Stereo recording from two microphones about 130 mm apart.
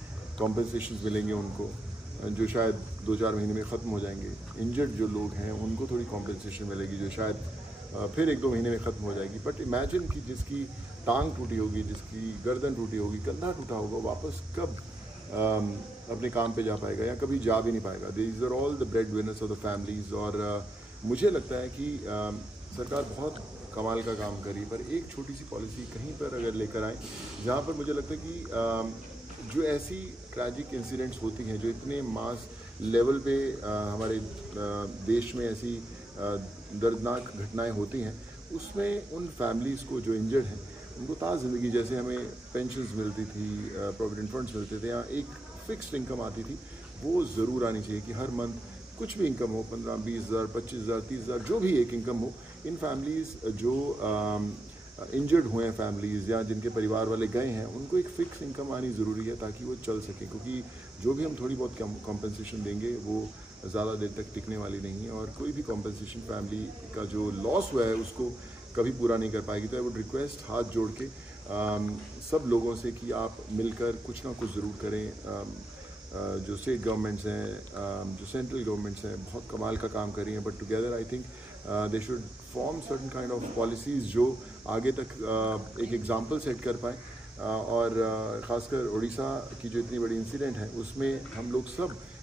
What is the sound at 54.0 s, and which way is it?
Speech, 10° right (ahead or behind).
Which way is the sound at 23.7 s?
15° right (ahead or behind).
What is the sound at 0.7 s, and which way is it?
A man's voice, 10° right (ahead or behind).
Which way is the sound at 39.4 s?
15° right (ahead or behind).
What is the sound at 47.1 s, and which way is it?
Speech, 15° right (ahead or behind).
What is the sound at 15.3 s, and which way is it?
A man's voice, 15° right (ahead or behind).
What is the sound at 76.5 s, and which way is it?
Speech, 10° right (ahead or behind).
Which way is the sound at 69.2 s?
10° right (ahead or behind).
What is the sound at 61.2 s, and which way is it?
Speech, 10° right (ahead or behind).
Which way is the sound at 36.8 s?
15° right (ahead or behind).